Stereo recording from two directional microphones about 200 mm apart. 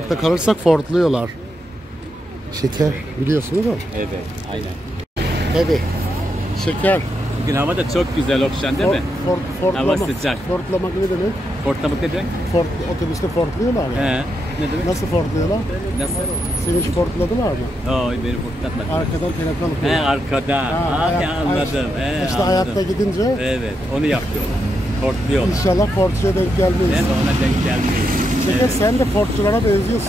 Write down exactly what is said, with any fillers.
Kalırsak Fordluyorlar. Şeker biliyorsunuz mu? Evet, aynen. Tabii. Şeker. Bugün hava da çok güzel Okşan değil For, mi? Ford, Fordlama, hava sıcak. Fordlamak ne demek? Fordlamak ne demek? Ford, otobüste Fordluyorlar ya. He, ne demek? Nasıl Fordluyorlar? Nasıl? Seni hiç Fordladılar mı? Oo, beni Fordlatmadı. Arkadan telefon okuyor. He, arkadan. Ha, ha ayak, anladım. He, işte anladım. Hayatta gidince. Evet, onu yapıyorlar. Fordluyorlar. İnşallah Fordçuya denk gelmeyiz. Ben de ona denk gelmeyiz. Şeker evet. Sen de Fordçulara benziyorsun.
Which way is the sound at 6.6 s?
10° left (ahead or behind).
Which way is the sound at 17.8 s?
Centre (ahead or behind).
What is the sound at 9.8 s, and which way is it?
Speech, centre (ahead or behind).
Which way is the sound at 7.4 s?
10° right (ahead or behind).